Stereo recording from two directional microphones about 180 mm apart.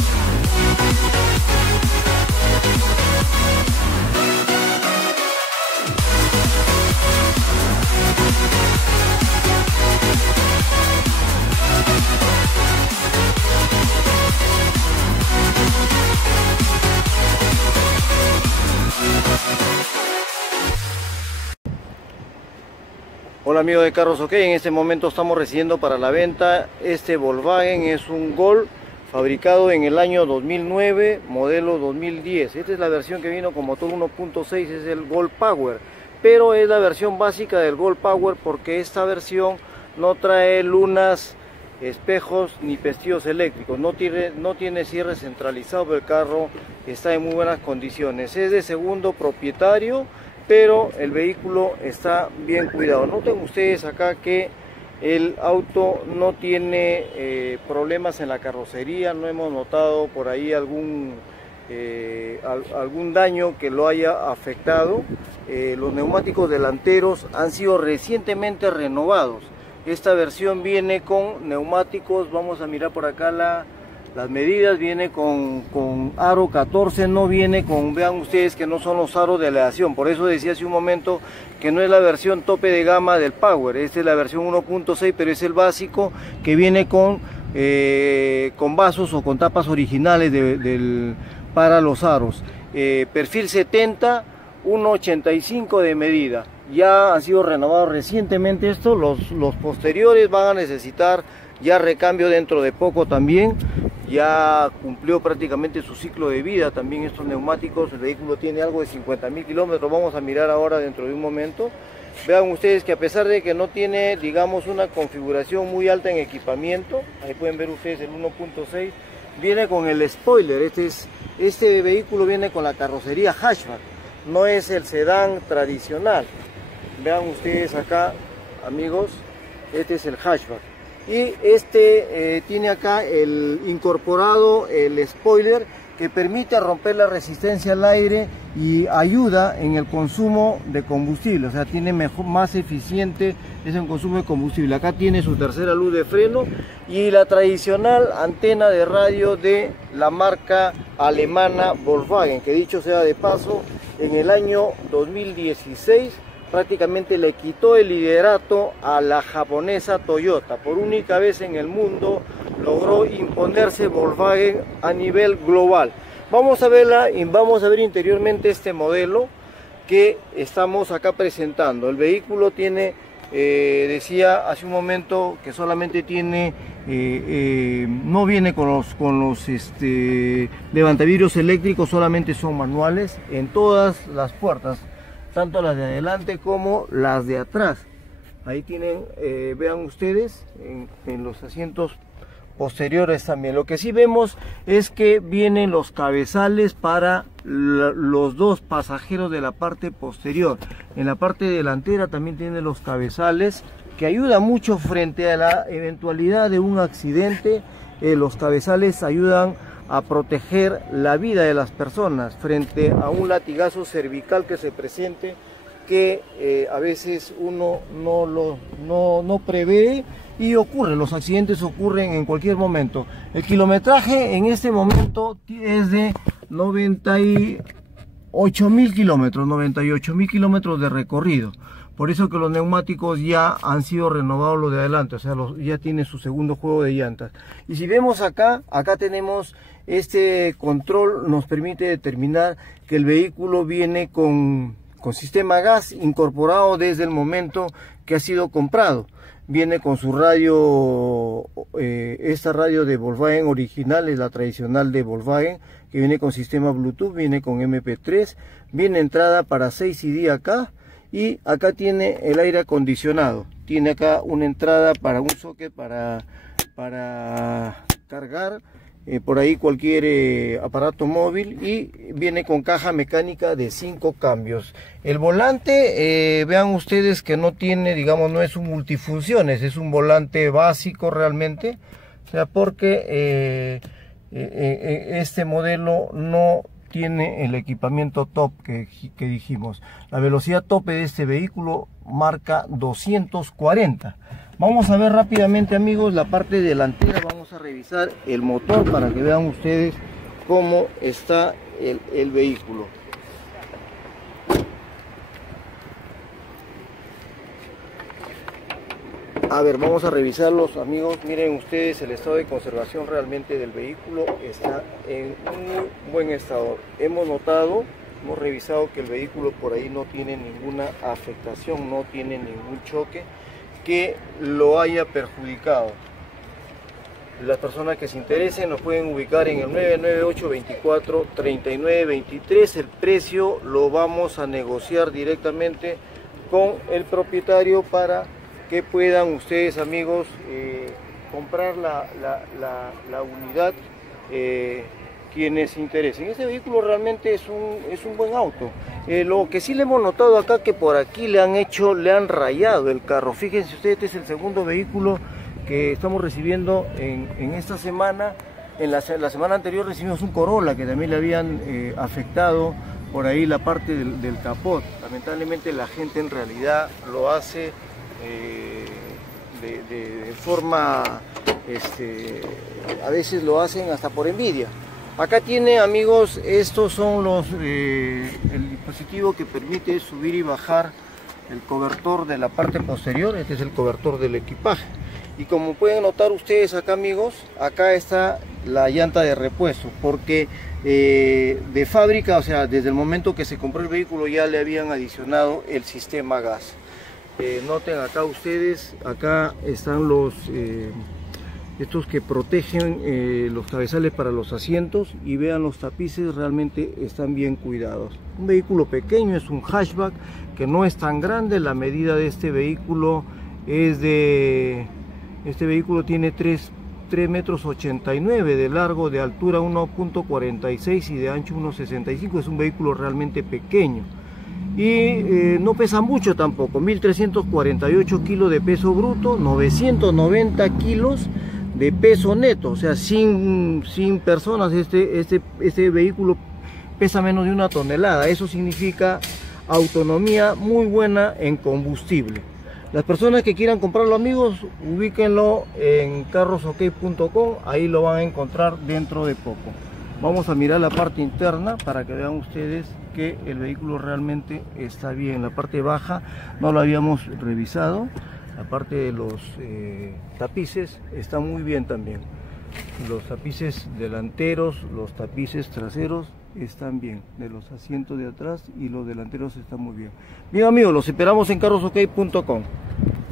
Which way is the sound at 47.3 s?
5° left (ahead or behind).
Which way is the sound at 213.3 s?
5° right (ahead or behind).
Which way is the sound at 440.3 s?
5° right (ahead or behind).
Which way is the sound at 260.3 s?
15° right (ahead or behind).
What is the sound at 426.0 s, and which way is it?
Speech, 5° right (ahead or behind).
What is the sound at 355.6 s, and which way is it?
Speech, 5° left (ahead or behind).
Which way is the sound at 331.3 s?
Centre (ahead or behind).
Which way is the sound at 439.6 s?
10° left (ahead or behind).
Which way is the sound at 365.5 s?
Centre (ahead or behind).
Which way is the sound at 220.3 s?
15° right (ahead or behind).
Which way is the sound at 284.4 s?
Centre (ahead or behind).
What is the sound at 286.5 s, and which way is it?
Speech, 10° left (ahead or behind).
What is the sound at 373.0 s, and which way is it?
Speech, 25° left (ahead or behind).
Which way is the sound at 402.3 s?
5° left (ahead or behind).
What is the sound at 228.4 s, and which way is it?
Speech, centre (ahead or behind).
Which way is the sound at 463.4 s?
5° left (ahead or behind).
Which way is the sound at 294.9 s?
15° right (ahead or behind).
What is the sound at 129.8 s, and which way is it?
Speech, 15° left (ahead or behind).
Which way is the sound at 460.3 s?
10° left (ahead or behind).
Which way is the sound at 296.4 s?
Centre (ahead or behind).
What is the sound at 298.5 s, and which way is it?
Speech, 10° right (ahead or behind).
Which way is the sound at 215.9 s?
15° right (ahead or behind).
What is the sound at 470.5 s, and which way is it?
Speech, 15° left (ahead or behind).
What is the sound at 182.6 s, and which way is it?
Speech, 15° left (ahead or behind).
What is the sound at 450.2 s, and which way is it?
Speech, 15° left (ahead or behind).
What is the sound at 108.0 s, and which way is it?
Speech, 20° left (ahead or behind).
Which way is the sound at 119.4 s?
10° left (ahead or behind).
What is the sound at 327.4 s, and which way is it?
Speech, 5° left (ahead or behind).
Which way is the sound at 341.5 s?
Centre (ahead or behind).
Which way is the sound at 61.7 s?
10° left (ahead or behind).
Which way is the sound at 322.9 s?
10° left (ahead or behind).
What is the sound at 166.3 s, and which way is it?
Speech, centre (ahead or behind).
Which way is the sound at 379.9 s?
5° right (ahead or behind).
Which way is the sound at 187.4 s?
10° right (ahead or behind).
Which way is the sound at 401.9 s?
5° left (ahead or behind).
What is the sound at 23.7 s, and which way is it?
Speech, centre (ahead or behind).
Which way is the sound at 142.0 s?
10° left (ahead or behind).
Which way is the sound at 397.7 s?
Centre (ahead or behind).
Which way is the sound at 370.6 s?
10° left (ahead or behind).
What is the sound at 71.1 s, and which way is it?
Speech, centre (ahead or behind).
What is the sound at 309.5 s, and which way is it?
Speech, 20° left (ahead or behind).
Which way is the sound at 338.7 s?
10° left (ahead or behind).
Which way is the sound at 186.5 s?
15° left (ahead or behind).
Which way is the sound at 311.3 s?
10° left (ahead or behind).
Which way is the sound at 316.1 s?
10° left (ahead or behind).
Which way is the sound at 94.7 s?
5° right (ahead or behind).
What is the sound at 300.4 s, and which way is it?
Speech, 25° left (ahead or behind).